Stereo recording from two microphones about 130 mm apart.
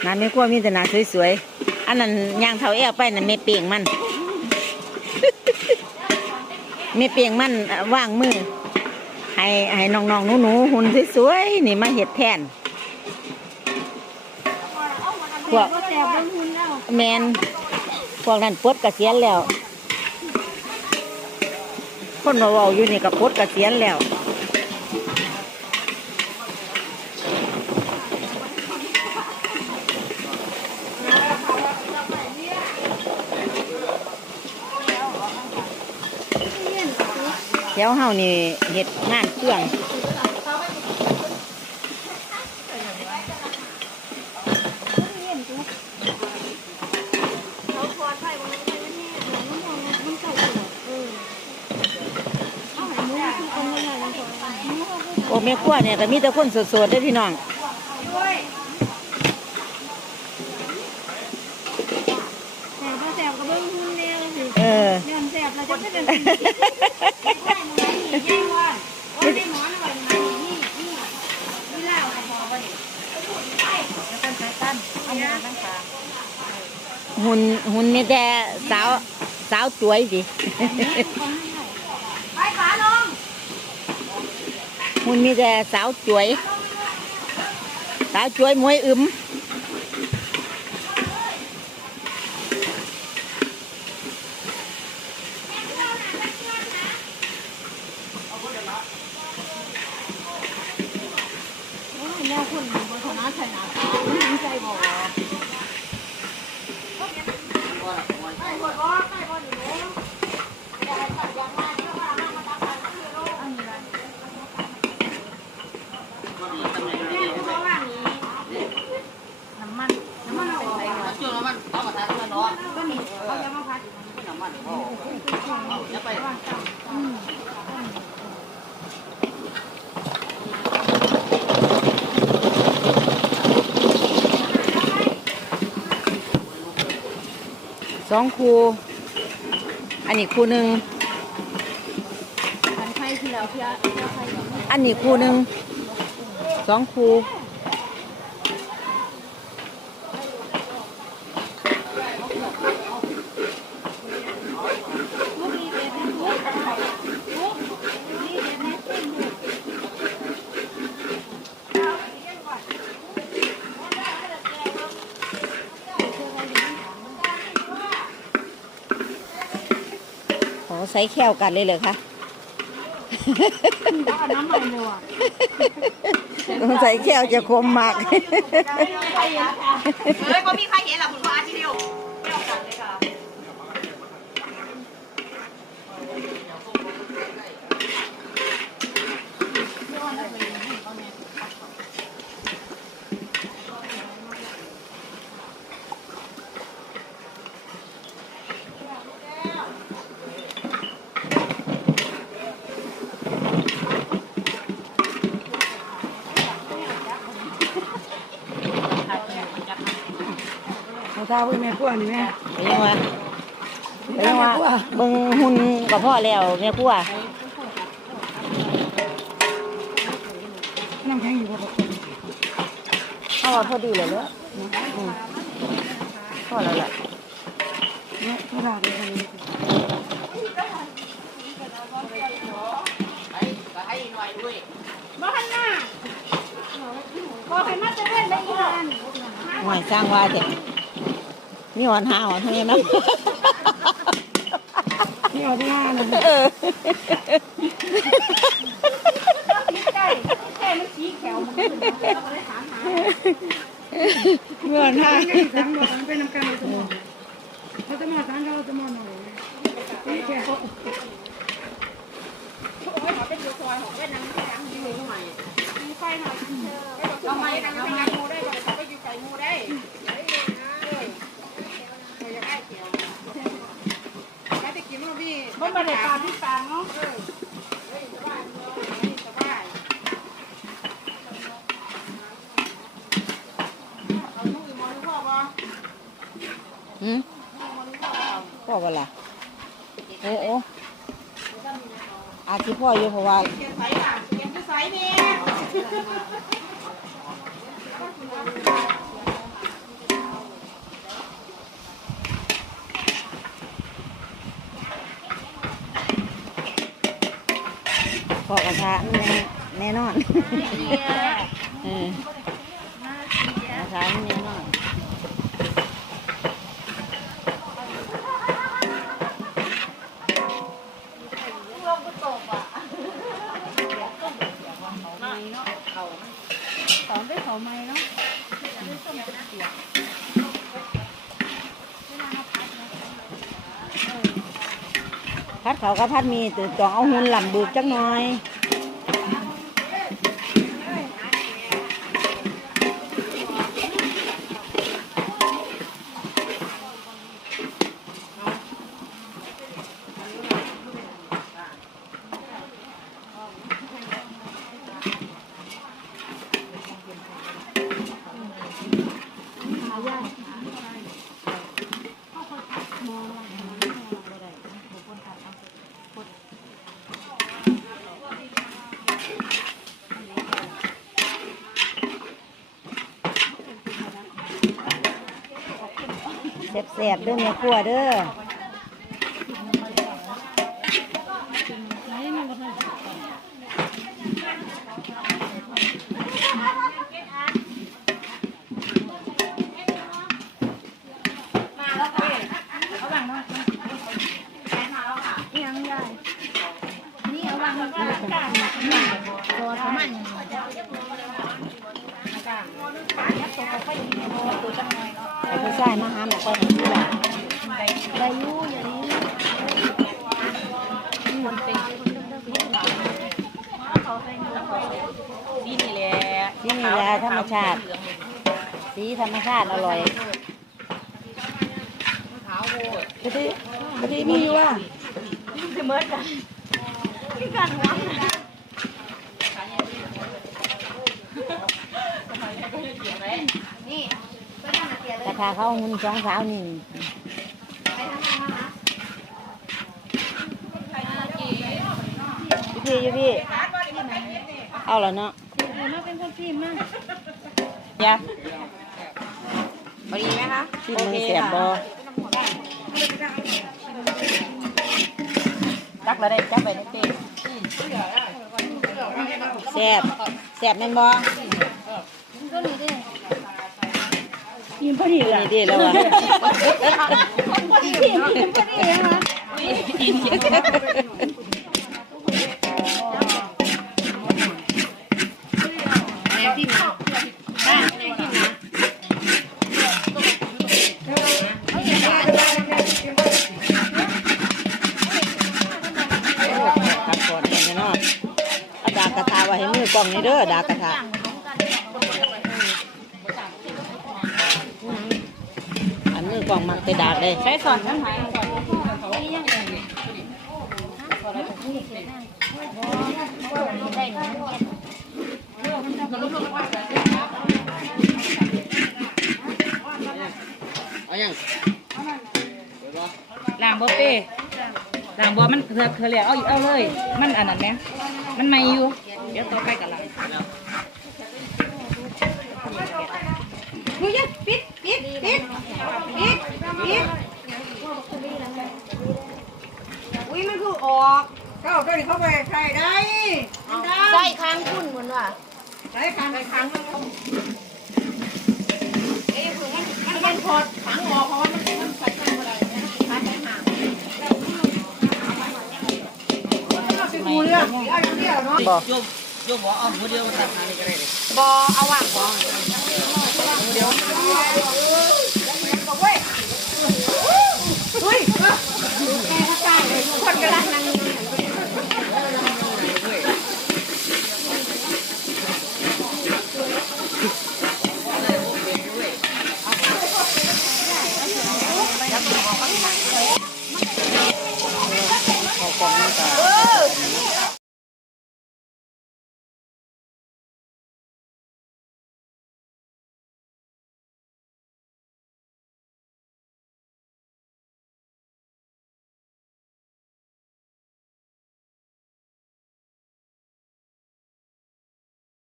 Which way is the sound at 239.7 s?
35° left (ahead or behind).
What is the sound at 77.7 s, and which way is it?
Stir, 5° right (ahead or behind).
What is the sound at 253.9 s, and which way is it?
Speech, 35° left (ahead or behind).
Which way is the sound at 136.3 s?
50° right (ahead or behind).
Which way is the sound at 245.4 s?
45° right (ahead or behind).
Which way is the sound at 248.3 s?
15° left (ahead or behind).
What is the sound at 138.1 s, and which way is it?
Speech, centre (ahead or behind).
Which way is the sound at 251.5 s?
20° left (ahead or behind).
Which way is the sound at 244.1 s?
25° left (ahead or behind).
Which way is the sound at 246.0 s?
20° left (ahead or behind).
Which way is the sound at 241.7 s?
30° left (ahead or behind).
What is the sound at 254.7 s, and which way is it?
Speech, 60° left (ahead or behind).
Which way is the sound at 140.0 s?
Centre (ahead or behind).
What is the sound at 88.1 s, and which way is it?
Speech, 5° left (ahead or behind).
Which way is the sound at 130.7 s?
30° right (ahead or behind).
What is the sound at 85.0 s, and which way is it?
Stir, 10° right (ahead or behind).